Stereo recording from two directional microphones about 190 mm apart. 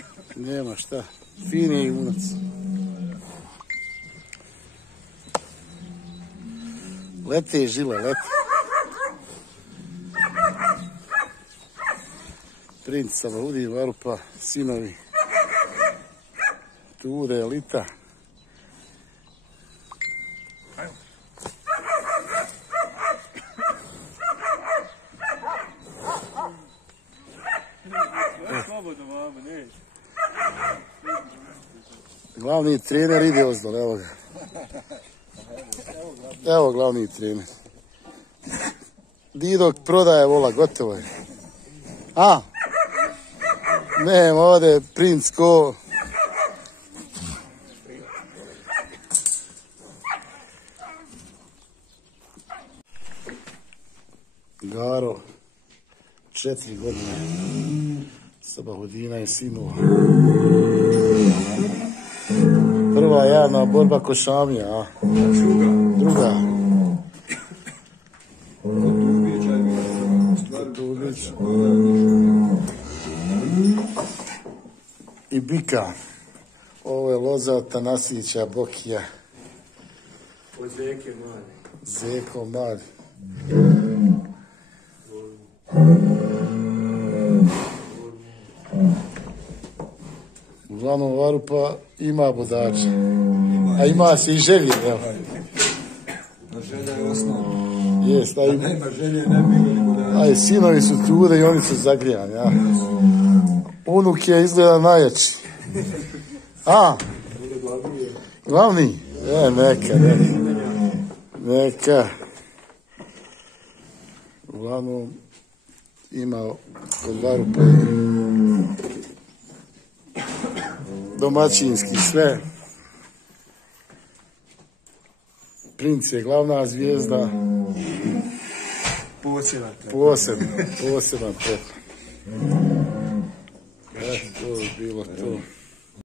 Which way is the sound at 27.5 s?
35° right (ahead or behind).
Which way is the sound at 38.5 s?
65° left (ahead or behind).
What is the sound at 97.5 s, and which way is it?
Music, 30° right (ahead or behind).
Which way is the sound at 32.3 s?
15° right (ahead or behind).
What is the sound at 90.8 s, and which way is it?
Speech, 25° right (ahead or behind).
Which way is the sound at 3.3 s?
20° right (ahead or behind).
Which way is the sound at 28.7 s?
75° right (ahead or behind).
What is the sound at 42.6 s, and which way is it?
Dog, 55° right (ahead or behind).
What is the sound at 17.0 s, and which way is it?
Speech, 10° right (ahead or behind).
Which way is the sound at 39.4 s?
20° right (ahead or behind).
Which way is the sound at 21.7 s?
35° right (ahead or behind).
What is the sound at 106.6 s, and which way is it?
Speech, 20° right (ahead or behind).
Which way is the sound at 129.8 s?
10° right (ahead or behind).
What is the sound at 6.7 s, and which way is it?
Chicken, 10° right (ahead or behind).